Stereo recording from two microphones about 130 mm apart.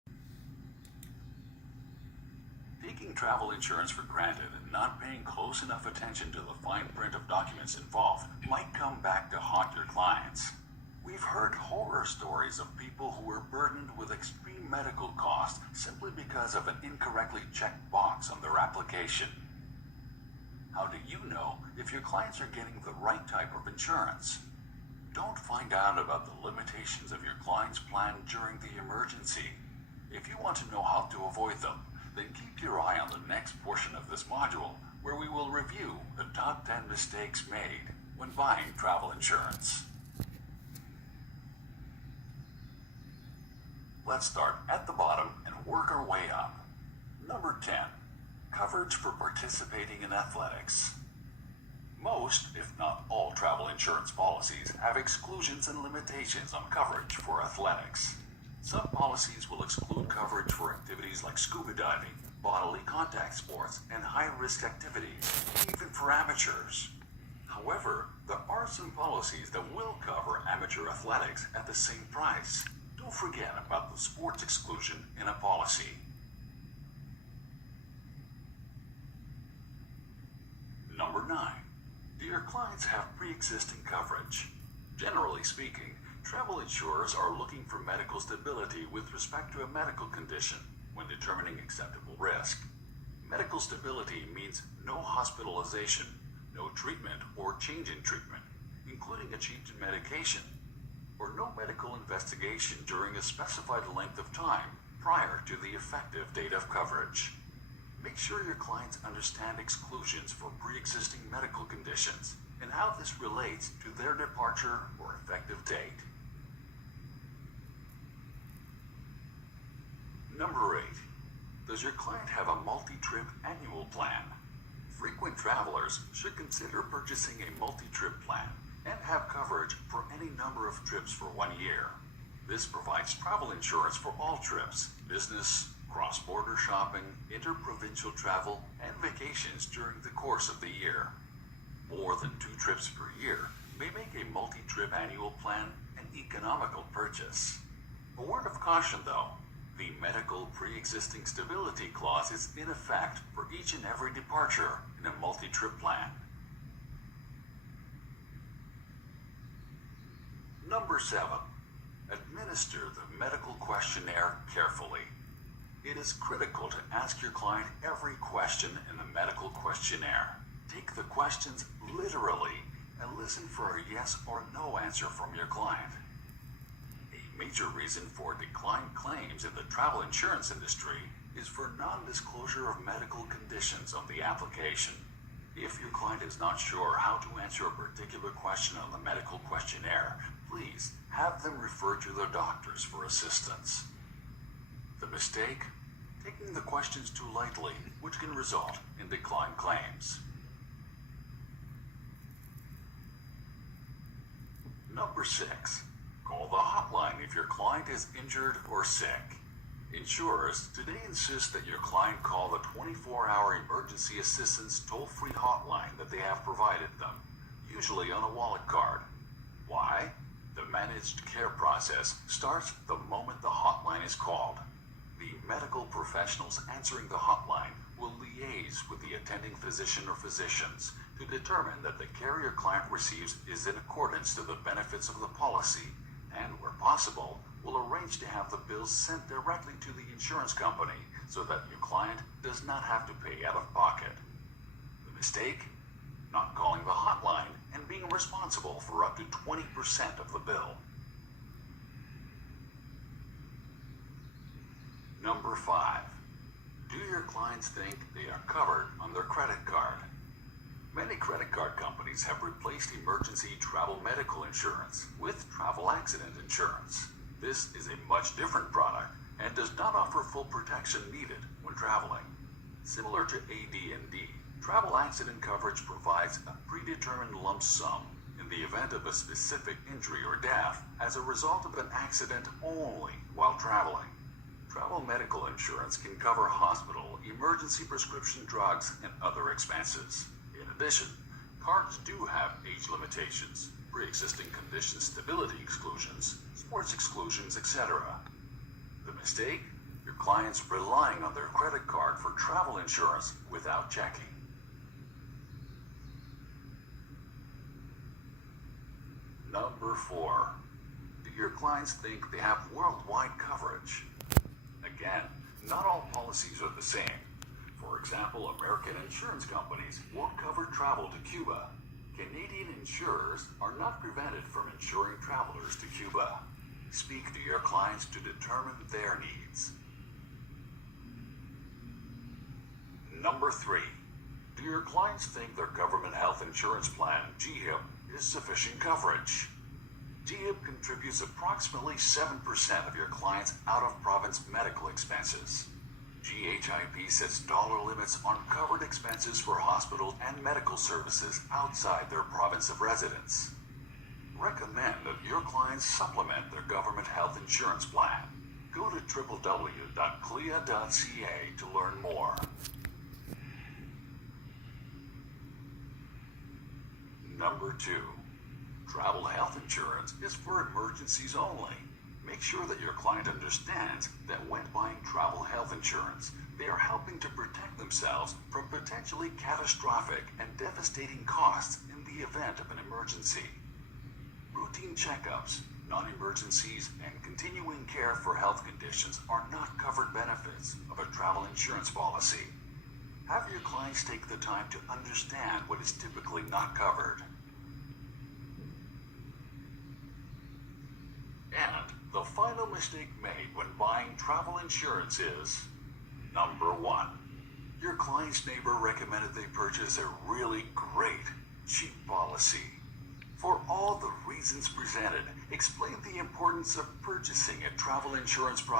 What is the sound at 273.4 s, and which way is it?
Speech, 45° right (ahead or behind).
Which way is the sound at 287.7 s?
90° right.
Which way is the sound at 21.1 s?
50° right (ahead or behind).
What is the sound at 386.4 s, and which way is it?
A man's voice, 85° right.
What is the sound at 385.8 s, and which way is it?
A man's voice, 30° right (ahead or behind).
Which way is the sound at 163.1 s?
55° right (ahead or behind).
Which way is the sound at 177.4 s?
50° right (ahead or behind).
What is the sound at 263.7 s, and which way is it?
Speech, 40° right (ahead or behind).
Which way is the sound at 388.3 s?
90° right.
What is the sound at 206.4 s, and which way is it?
A man's voice, 40° right (ahead or behind).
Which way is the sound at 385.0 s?
85° right.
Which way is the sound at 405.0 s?
90° right.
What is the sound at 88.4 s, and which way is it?
Speech, 45° right (ahead or behind).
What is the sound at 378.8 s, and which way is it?
A man's voice, 85° right.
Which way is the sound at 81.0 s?
50° right (ahead or behind).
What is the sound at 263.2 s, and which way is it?
Speech, 90° right.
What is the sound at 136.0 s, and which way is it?
A man's voice, 50° right (ahead or behind).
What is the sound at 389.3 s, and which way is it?
A man's voice, 70° right (ahead or behind).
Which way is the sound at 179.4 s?
60° right (ahead or behind).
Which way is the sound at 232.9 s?
45° right (ahead or behind).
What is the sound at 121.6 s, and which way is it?
A man's voice, 45° right (ahead or behind).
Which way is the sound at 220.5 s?
40° right (ahead or behind).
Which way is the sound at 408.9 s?
90° right.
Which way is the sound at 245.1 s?
35° right (ahead or behind).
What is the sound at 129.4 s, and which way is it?
A man's voice, 45° right (ahead or behind).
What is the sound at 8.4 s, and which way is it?
Speech, 50° right (ahead or behind).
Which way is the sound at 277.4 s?
40° right (ahead or behind).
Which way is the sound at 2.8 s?
55° right (ahead or behind).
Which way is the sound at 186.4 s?
50° right (ahead or behind).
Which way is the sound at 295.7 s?
90° right.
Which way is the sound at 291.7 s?
40° right (ahead or behind).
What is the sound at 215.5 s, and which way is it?
A man's voice, 35° right (ahead or behind).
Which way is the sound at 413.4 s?
35° right (ahead or behind).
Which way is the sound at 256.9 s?
40° right (ahead or behind).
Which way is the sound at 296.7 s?
40° right (ahead or behind).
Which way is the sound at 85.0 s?
50° right (ahead or behind).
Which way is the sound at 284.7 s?
40° right (ahead or behind).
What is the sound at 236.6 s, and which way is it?
Speech, 35° right (ahead or behind).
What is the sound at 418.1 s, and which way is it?
A man's voice, 80° right.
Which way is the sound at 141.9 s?
50° right (ahead or behind).